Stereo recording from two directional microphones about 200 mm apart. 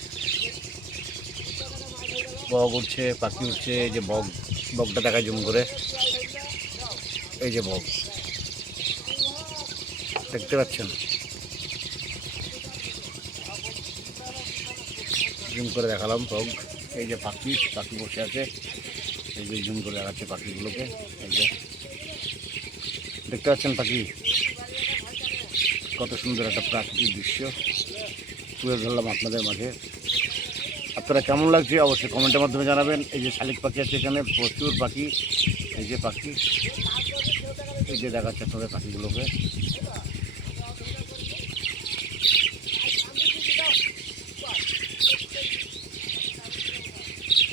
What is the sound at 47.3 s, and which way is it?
Bird, 55° left (ahead or behind).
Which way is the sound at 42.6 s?
55° left (ahead or behind).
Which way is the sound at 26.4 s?
25° right (ahead or behind).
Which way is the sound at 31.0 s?
20° right (ahead or behind).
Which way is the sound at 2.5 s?
Centre (ahead or behind).